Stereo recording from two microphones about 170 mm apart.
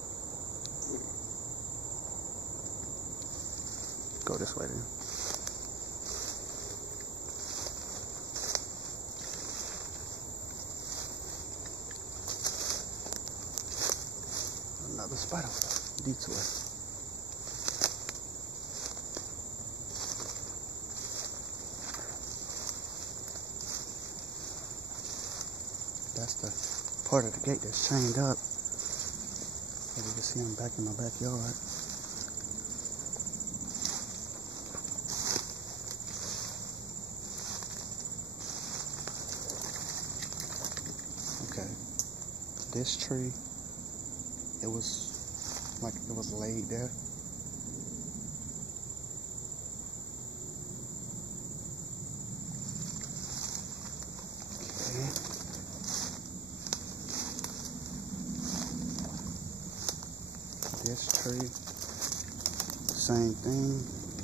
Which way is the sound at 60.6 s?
15° right (ahead or behind).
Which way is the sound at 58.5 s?
Centre (ahead or behind).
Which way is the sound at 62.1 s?
10° right (ahead or behind).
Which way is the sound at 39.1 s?
15° right (ahead or behind).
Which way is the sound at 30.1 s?
15° right (ahead or behind).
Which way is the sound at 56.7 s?
5° right (ahead or behind).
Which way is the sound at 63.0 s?
15° right (ahead or behind).